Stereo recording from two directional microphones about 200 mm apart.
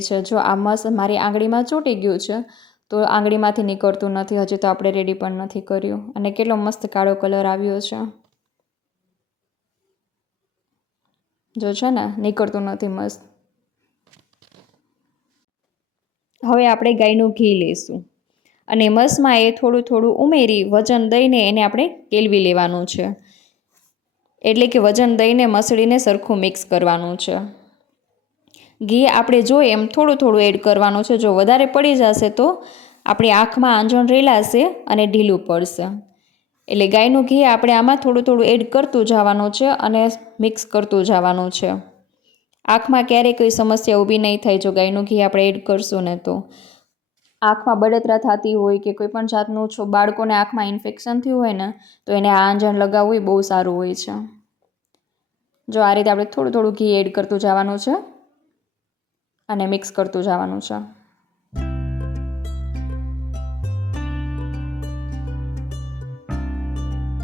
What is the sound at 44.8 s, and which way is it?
A woman's voice, 25° left (ahead or behind).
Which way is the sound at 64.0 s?
Centre (ahead or behind).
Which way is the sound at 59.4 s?
20° left (ahead or behind).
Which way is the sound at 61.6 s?
Centre (ahead or behind).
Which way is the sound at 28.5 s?
35° left (ahead or behind).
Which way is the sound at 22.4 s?
35° left (ahead or behind).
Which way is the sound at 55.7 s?
20° left (ahead or behind).